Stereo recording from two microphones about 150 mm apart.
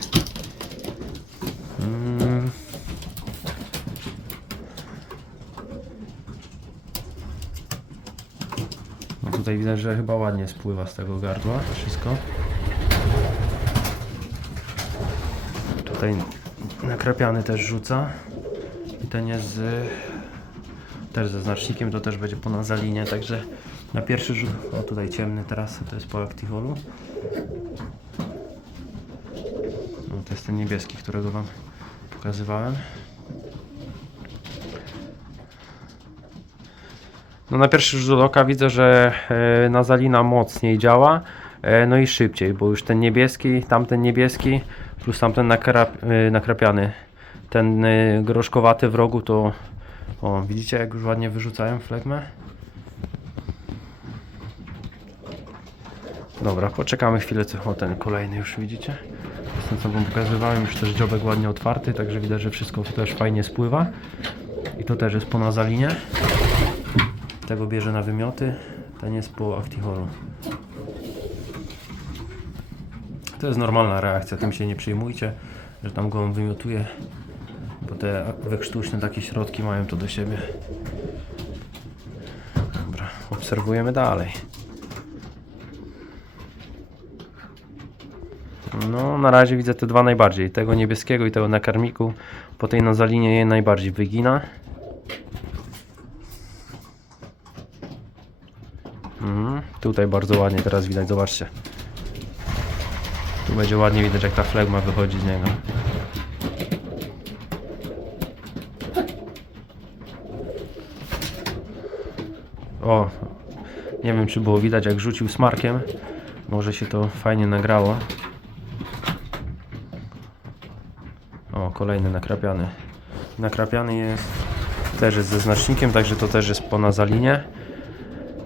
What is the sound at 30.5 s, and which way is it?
Speech, 5° left (ahead or behind).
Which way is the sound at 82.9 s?
10° left (ahead or behind).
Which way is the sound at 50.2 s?
10° left (ahead or behind).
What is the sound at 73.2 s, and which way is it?
Speech, 20° left (ahead or behind).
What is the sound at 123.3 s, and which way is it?
Speech, 15° left (ahead or behind).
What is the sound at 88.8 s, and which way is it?
Speech, 5° right (ahead or behind).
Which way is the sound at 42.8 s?
5° right (ahead or behind).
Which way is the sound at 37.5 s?
Centre (ahead or behind).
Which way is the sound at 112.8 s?
5° right (ahead or behind).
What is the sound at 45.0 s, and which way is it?
Speech, 10° left (ahead or behind).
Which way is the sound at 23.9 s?
15° left (ahead or behind).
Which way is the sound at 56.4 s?
5° left (ahead or behind).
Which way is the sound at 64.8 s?
10° right (ahead or behind).